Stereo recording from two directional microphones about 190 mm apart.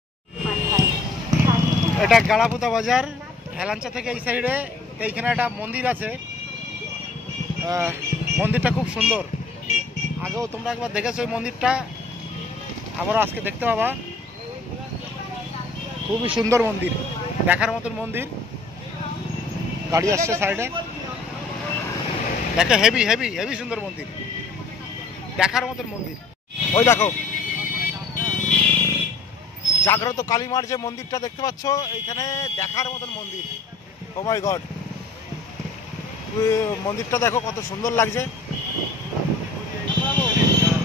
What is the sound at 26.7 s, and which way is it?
Speech, 10° left (ahead or behind).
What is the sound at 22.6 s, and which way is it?
Speech, 5° right (ahead or behind).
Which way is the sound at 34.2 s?
15° left (ahead or behind).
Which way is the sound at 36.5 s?
15° left (ahead or behind).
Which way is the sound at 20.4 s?
15° right (ahead or behind).